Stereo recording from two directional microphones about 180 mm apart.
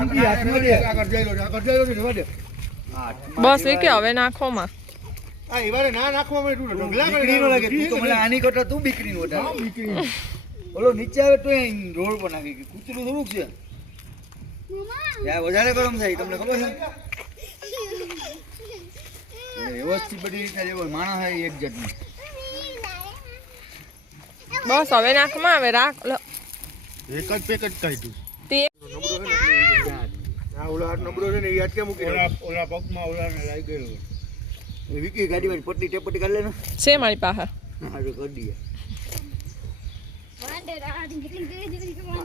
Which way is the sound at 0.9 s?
20° right (ahead or behind).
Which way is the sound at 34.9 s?
35° right (ahead or behind).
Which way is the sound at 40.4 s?
40° right (ahead or behind).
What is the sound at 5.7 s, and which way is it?
Speech, 40° right (ahead or behind).